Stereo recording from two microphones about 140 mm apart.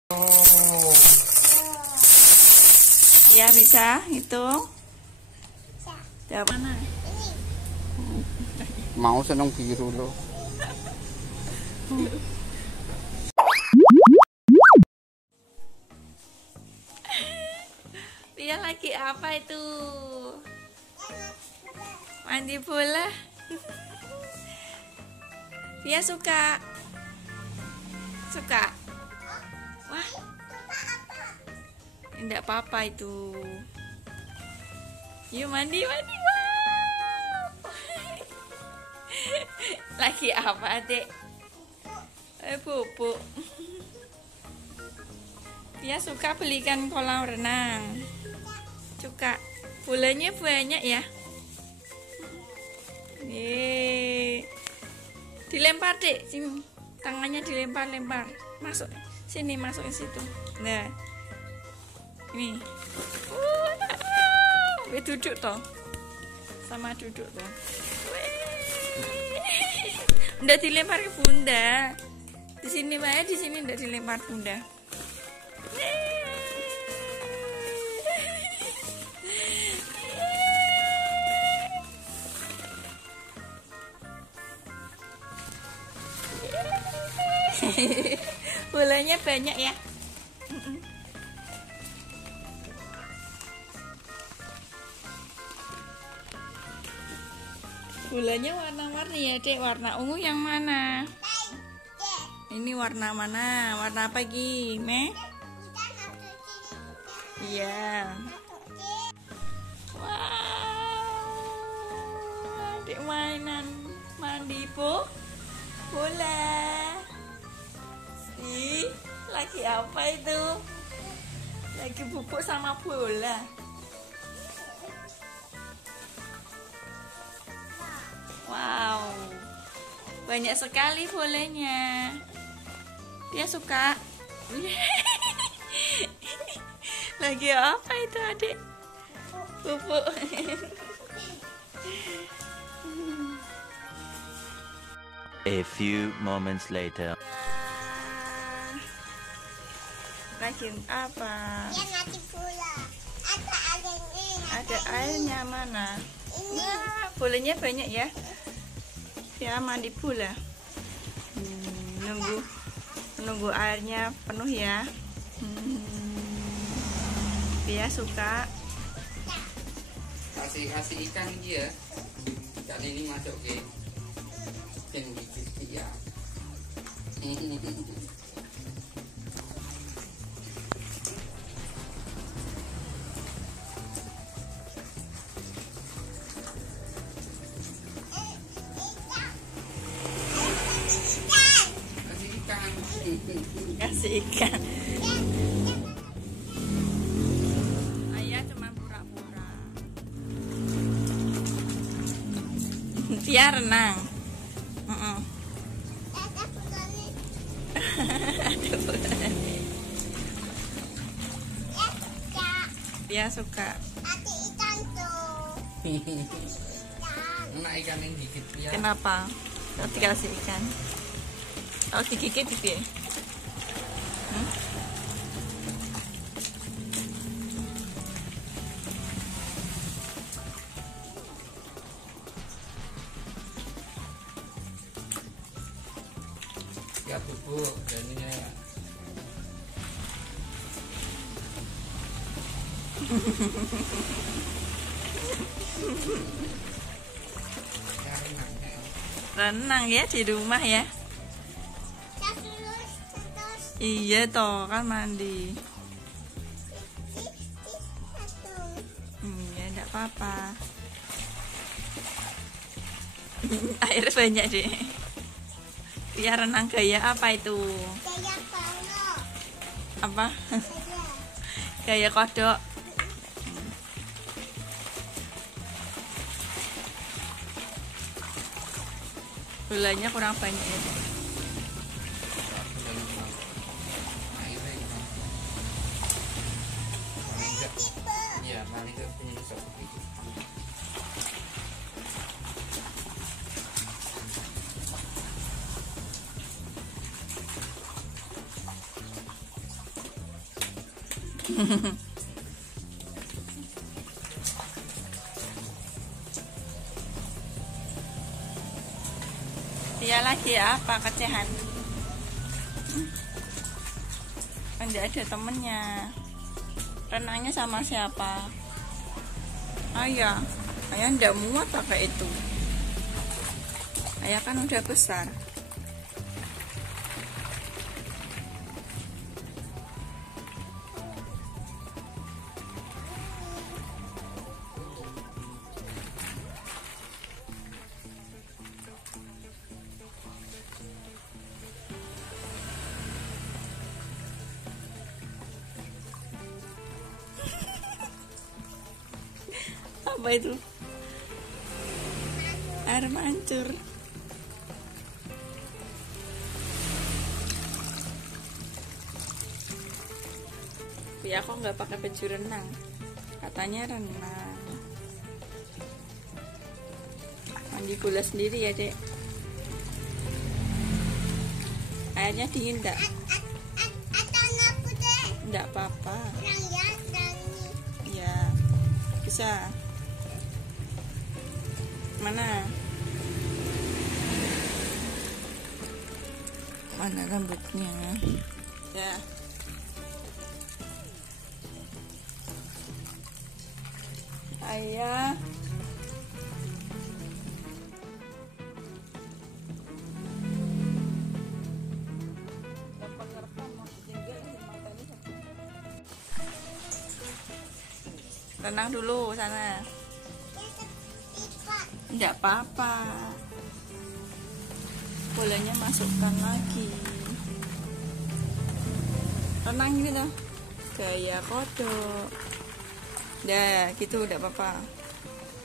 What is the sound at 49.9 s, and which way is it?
A woman's voice, 5° right (ahead or behind).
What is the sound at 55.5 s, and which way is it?
A woman's voice, 15° right (ahead or behind).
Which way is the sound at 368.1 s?
30° right (ahead or behind).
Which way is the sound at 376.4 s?
25° left (ahead or behind).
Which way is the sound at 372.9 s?
25° left (ahead or behind).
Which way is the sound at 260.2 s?
15° right (ahead or behind).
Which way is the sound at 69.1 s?
10° left (ahead or behind).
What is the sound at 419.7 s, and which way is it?
A woman's voice, 45° right (ahead or behind).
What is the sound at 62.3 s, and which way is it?
Speech, centre (ahead or behind).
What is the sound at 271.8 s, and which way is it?
A woman's voice, 5° right (ahead or behind).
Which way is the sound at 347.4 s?
65° right (ahead or behind).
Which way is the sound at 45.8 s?
Centre (ahead or behind).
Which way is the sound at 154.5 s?
5° left (ahead or behind).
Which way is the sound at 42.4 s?
5° right (ahead or behind).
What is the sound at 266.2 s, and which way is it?
Speech, 5° right (ahead or behind).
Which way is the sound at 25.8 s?
15° right (ahead or behind).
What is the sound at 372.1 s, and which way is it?
Speech, 30° right (ahead or behind).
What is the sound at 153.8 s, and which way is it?
Babbling, 10° right (ahead or behind).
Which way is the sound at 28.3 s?
15° right (ahead or behind).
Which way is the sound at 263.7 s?
5° right (ahead or behind).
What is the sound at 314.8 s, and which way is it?
A woman's voice, 15° left (ahead or behind).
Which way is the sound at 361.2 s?
30° right (ahead or behind).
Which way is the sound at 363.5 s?
35° right (ahead or behind).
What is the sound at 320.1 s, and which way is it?
Speech, 25° right (ahead or behind).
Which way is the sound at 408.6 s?
15° right (ahead or behind).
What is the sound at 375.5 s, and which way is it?
Music, 35° right (ahead or behind).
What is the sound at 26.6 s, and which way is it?
Music, centre (ahead or behind).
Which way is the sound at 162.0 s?
Centre (ahead or behind).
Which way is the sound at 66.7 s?
Centre (ahead or behind).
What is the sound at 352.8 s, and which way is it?
A woman's voice, 60° right (ahead or behind).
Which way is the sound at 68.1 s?
15° left (ahead or behind).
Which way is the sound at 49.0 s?
5° right (ahead or behind).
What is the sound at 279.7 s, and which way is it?
A woman's voice, 5° right (ahead or behind).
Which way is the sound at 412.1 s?
40° right (ahead or behind).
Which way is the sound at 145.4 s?
Centre (ahead or behind).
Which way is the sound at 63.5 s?
5° right (ahead or behind).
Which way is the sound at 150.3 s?
15° left (ahead or behind).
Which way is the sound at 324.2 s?
20° right (ahead or behind).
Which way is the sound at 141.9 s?
Centre (ahead or behind).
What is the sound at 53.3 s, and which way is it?
Music, 15° right (ahead or behind).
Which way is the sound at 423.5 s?
75° right (ahead or behind).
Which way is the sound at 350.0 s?
40° right (ahead or behind).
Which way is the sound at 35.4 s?
10° right (ahead or behind).